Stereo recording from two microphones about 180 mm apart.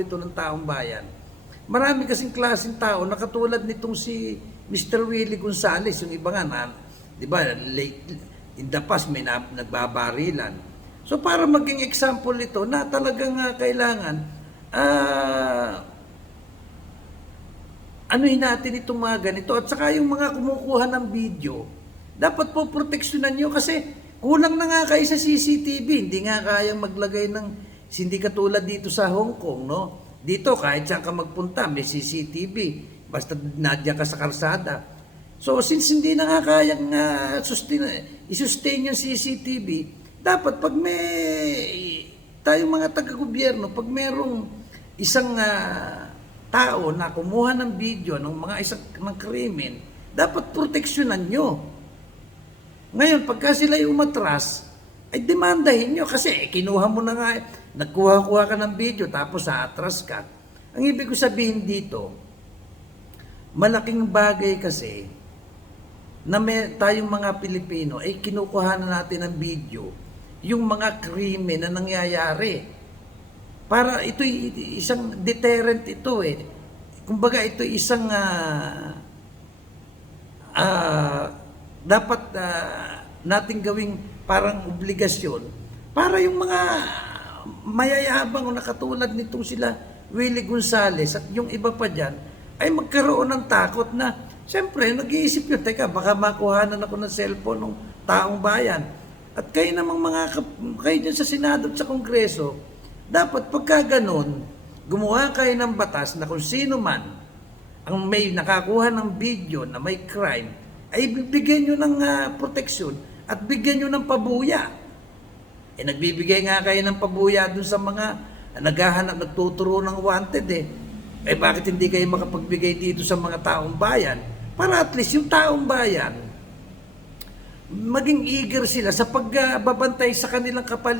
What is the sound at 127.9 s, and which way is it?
A man's voice, 15° right (ahead or behind).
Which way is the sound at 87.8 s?
15° right (ahead or behind).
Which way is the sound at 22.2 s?
10° right (ahead or behind).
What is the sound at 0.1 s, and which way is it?
A man's voice, 10° right (ahead or behind).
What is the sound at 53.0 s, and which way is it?
A woman's voice, 15° right (ahead or behind).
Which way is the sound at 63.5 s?
15° right (ahead or behind).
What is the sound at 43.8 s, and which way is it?
A woman's voice, 15° right (ahead or behind).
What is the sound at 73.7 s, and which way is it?
A man's voice, 15° right (ahead or behind).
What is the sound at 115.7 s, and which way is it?
A man's voice, 10° right (ahead or behind).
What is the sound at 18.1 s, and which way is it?
A man's voice, 10° right (ahead or behind).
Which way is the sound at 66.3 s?
10° right (ahead or behind).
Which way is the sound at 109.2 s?
10° right (ahead or behind).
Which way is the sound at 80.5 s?
10° right (ahead or behind).